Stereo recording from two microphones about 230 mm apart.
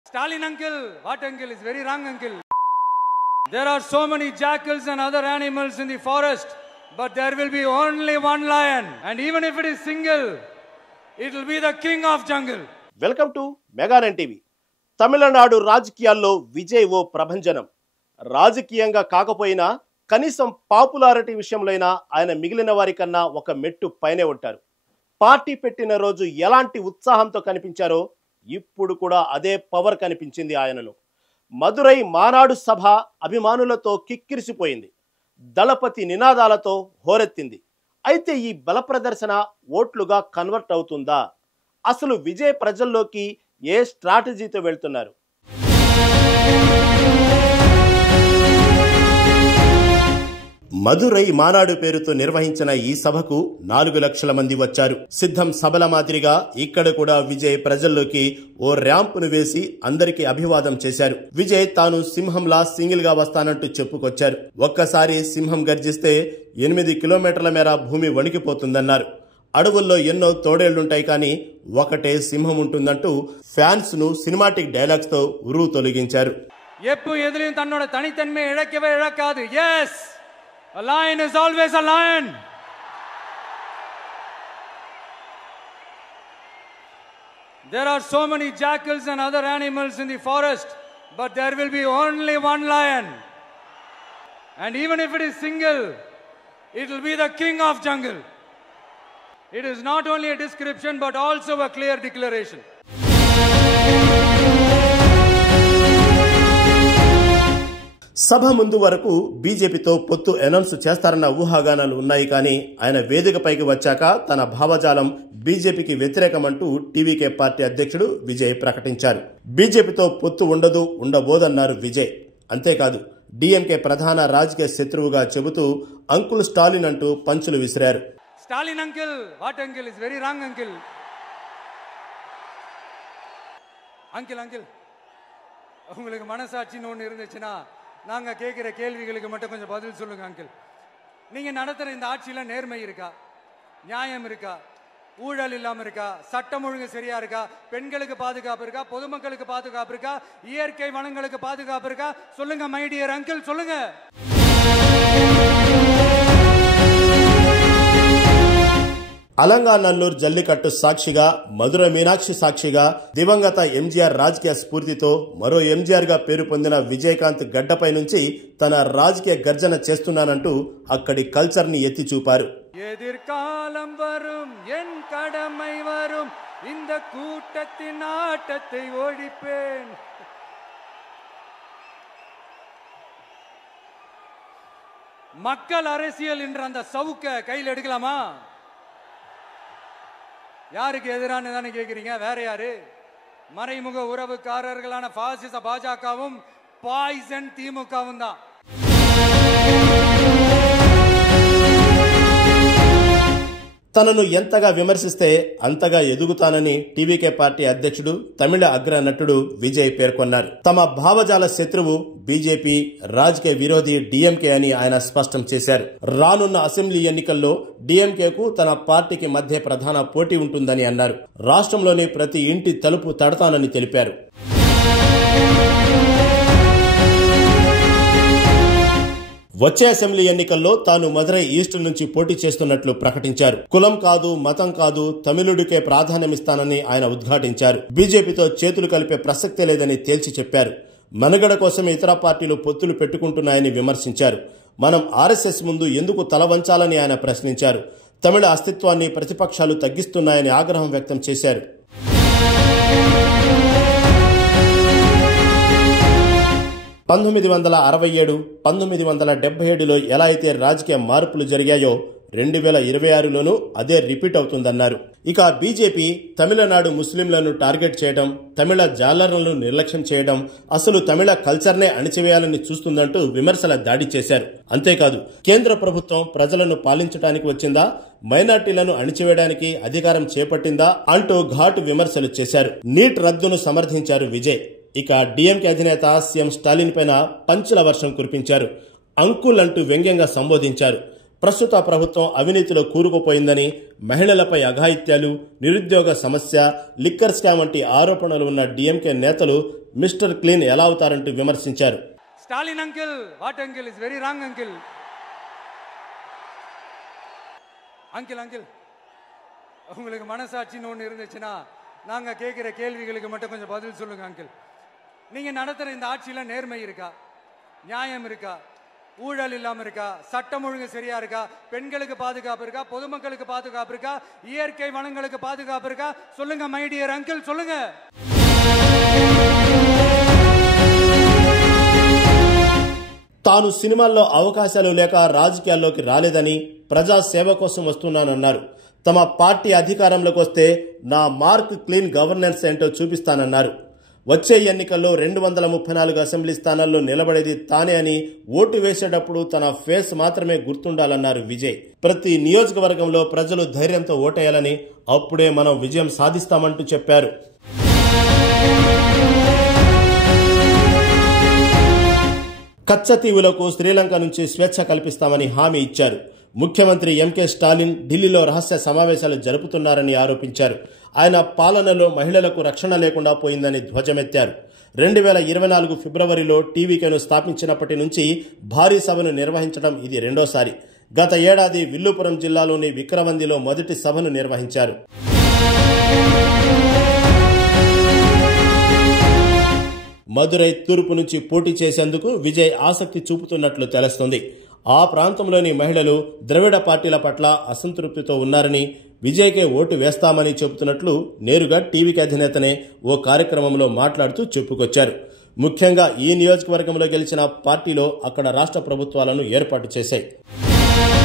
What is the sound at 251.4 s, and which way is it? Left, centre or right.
A man's voice, left.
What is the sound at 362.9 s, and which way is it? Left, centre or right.
A man's voice, left.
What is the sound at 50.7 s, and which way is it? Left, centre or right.
A man's voice, centre.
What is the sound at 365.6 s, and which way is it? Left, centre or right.
A man's voice, left.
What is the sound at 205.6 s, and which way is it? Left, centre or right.
A man's voice, centre.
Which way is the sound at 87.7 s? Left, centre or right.
Centre.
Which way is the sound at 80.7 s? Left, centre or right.
Centre.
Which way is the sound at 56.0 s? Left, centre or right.
Left.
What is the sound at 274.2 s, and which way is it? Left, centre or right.
Speech, left.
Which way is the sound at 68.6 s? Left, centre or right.
Centre.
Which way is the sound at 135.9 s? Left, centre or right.
Centre.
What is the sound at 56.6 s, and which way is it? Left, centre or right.
A man's voice, centre.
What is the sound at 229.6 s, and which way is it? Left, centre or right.
A man's voice, left.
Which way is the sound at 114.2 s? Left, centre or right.
Centre.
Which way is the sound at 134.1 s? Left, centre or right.
Centre.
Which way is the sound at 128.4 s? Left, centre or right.
Centre.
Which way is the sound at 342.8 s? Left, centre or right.
Centre.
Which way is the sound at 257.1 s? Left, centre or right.
Left.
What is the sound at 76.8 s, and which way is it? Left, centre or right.
A man's voice, centre.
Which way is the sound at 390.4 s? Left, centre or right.
Left.